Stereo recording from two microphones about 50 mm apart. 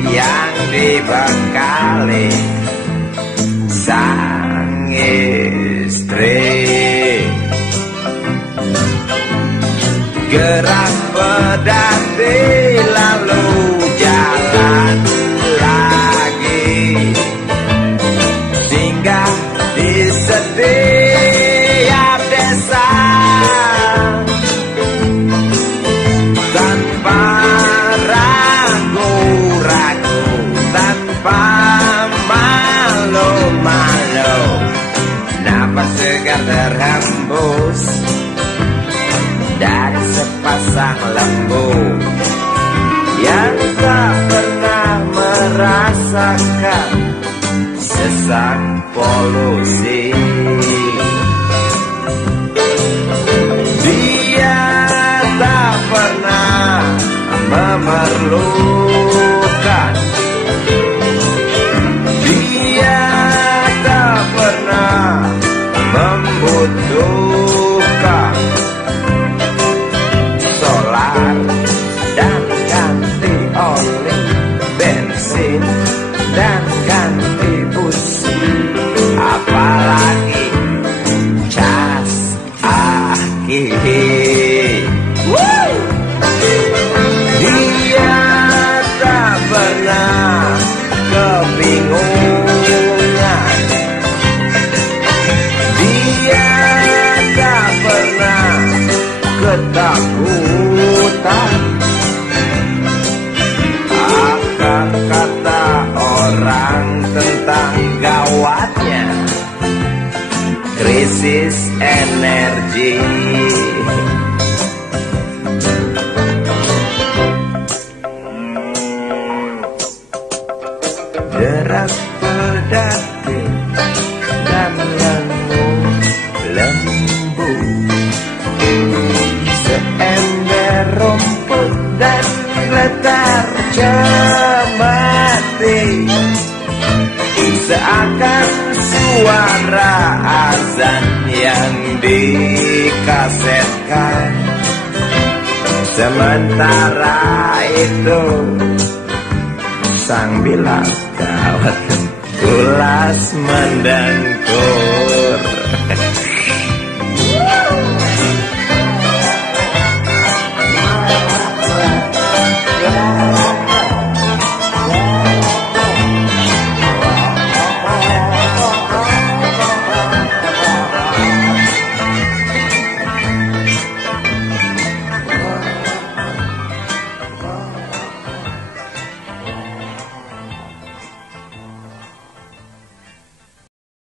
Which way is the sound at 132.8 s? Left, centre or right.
Left.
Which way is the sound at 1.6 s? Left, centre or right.
Left.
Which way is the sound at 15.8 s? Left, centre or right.
Left.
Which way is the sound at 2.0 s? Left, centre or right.
Left.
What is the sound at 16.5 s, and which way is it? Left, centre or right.
Music, centre.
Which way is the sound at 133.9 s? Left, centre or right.
Left.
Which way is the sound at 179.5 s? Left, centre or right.
Left.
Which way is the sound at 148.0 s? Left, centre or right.
Left.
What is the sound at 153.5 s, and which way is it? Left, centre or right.
Music, centre.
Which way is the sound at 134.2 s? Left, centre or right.
Left.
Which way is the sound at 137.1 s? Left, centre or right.
Left.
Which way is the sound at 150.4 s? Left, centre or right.
Left.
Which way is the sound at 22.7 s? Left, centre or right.
Left.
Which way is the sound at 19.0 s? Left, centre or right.
Left.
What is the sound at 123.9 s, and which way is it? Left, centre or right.
Music, left.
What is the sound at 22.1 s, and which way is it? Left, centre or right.
Music, left.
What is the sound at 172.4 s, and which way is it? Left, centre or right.
Music, left.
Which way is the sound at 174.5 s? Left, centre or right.
Left.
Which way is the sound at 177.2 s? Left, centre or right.
Left.